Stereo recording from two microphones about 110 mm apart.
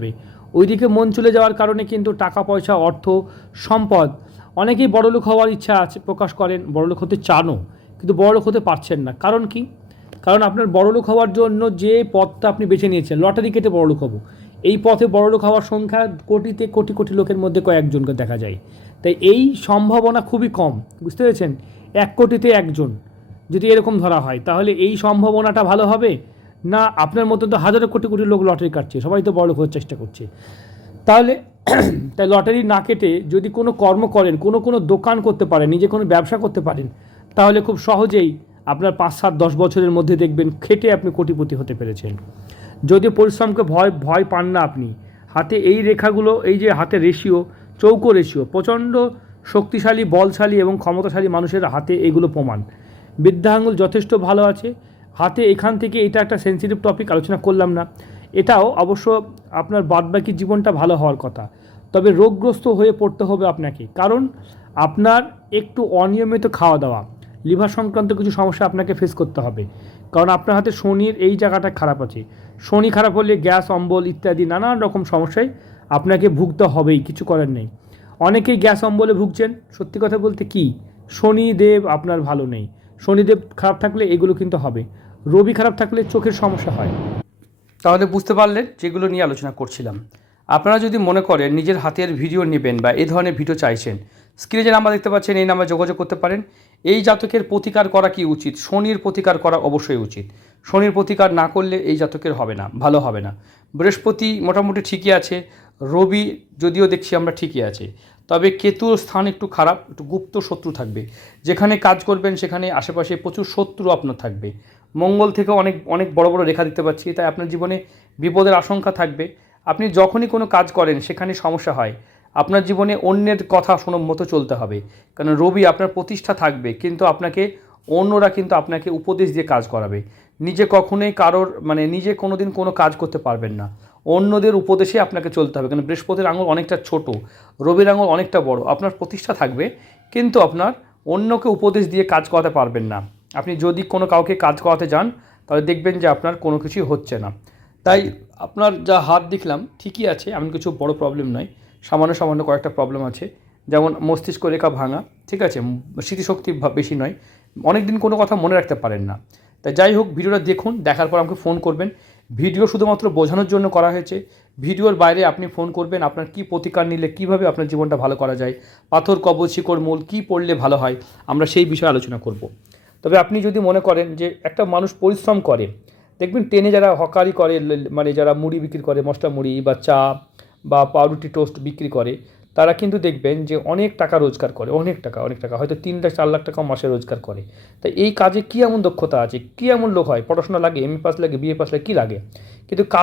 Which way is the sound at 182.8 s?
20° left (ahead or behind).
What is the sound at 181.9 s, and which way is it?
Speech, 35° left (ahead or behind).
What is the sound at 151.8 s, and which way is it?
Speech, 25° left (ahead or behind).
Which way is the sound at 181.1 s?
15° left (ahead or behind).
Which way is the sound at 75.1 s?
35° left (ahead or behind).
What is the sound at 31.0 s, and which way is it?
Speech, 35° left (ahead or behind).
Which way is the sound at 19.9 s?
60° left (ahead or behind).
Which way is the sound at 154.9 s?
30° left (ahead or behind).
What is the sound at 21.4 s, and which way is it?
A man's voice, 60° left (ahead or behind).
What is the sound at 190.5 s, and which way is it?
Speech, 35° left (ahead or behind).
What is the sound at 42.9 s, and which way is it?
Speech, 45° left (ahead or behind).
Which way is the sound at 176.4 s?
30° left (ahead or behind).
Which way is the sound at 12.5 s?
50° left (ahead or behind).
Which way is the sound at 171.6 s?
40° left (ahead or behind).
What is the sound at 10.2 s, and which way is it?
Speech, 55° left (ahead or behind).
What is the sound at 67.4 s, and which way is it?
Speech, 50° left (ahead or behind).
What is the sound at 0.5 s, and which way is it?
A man's voice, 45° left (ahead or behind).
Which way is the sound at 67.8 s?
35° left (ahead or behind).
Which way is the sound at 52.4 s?
25° left (ahead or behind).